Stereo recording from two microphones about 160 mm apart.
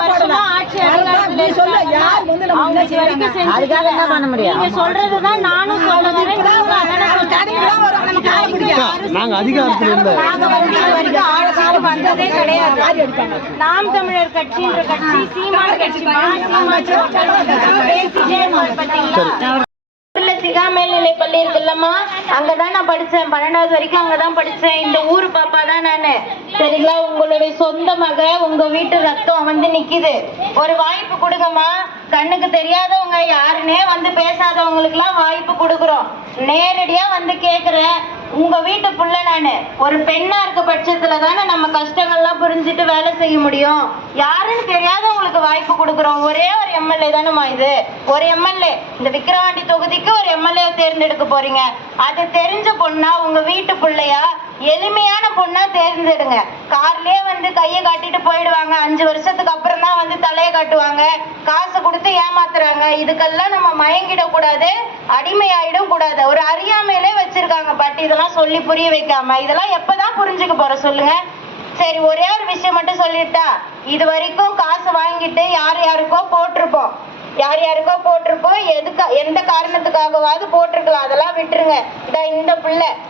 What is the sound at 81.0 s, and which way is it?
A woman's voice, 20° left (ahead or behind).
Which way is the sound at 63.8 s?
55° left (ahead or behind).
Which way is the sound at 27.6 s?
35° left (ahead or behind).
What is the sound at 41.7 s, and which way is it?
A woman's voice, 35° left (ahead or behind).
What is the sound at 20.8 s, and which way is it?
A woman's voice, 25° left (ahead or behind).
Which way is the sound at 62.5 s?
55° left (ahead or behind).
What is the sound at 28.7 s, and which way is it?
A woman's voice, 45° left (ahead or behind).